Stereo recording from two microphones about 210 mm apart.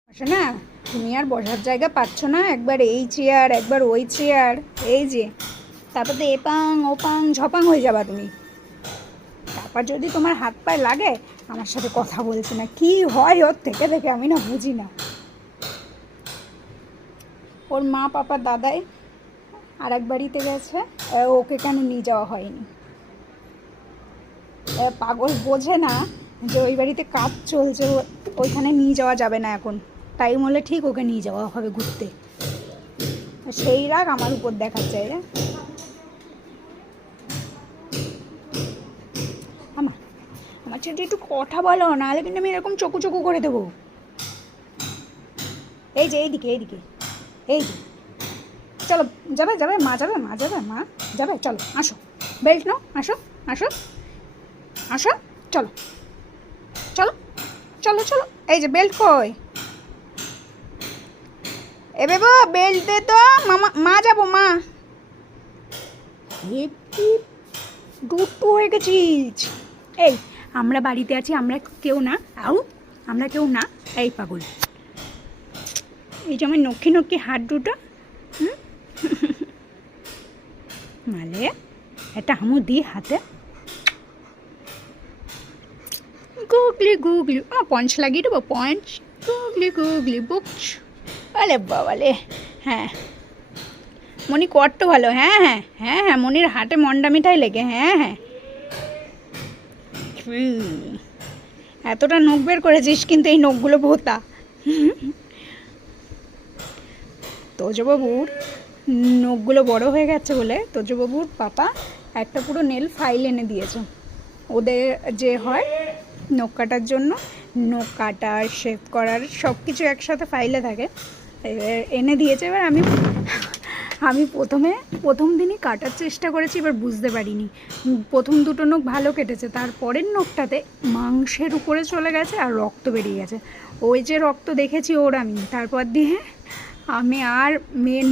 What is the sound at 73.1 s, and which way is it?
Speech, 15° left (ahead or behind).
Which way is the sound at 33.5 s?
15° left (ahead or behind).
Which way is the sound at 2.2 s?
20° left (ahead or behind).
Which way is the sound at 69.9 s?
10° left (ahead or behind).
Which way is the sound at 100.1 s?
Centre (ahead or behind).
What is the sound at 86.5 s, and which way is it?
Speech, 5° left (ahead or behind).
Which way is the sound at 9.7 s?
15° left (ahead or behind).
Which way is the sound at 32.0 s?
10° right (ahead or behind).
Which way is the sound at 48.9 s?
15° left (ahead or behind).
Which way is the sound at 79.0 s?
10° left (ahead or behind).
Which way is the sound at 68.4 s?
10° left (ahead or behind).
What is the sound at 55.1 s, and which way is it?
A woman's voice, 10° left (ahead or behind).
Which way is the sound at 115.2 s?
5° left (ahead or behind).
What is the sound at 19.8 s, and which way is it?
Speech, 20° left (ahead or behind).